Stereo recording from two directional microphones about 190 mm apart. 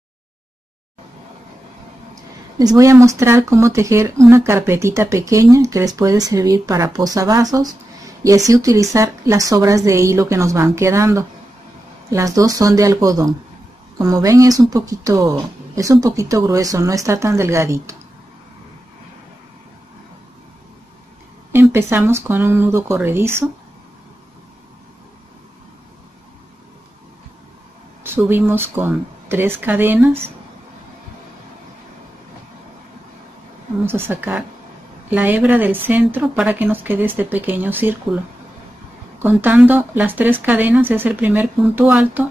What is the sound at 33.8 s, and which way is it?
A woman's voice, 10° right (ahead or behind).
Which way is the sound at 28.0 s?
10° right (ahead or behind).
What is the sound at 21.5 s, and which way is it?
A woman's voice, 10° right (ahead or behind).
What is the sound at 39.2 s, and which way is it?
A woman's voice, 10° right (ahead or behind).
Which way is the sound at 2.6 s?
20° right (ahead or behind).